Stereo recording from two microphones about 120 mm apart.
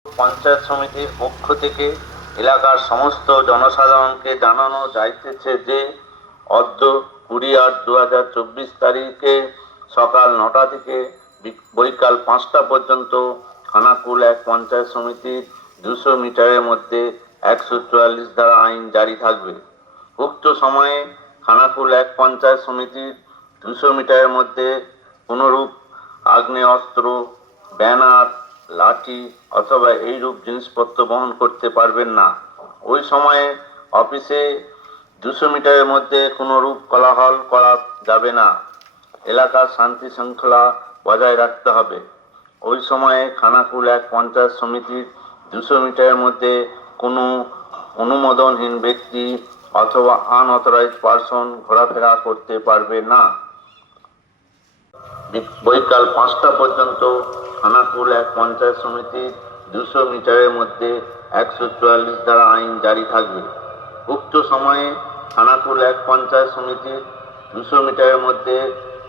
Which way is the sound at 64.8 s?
25° left (ahead or behind).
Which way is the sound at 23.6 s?
30° left (ahead or behind).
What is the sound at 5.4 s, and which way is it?
Speech, 45° left (ahead or behind).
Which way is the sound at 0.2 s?
45° left (ahead or behind).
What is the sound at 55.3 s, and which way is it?
A man's voice, 10° left (ahead or behind).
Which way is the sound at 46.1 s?
50° left (ahead or behind).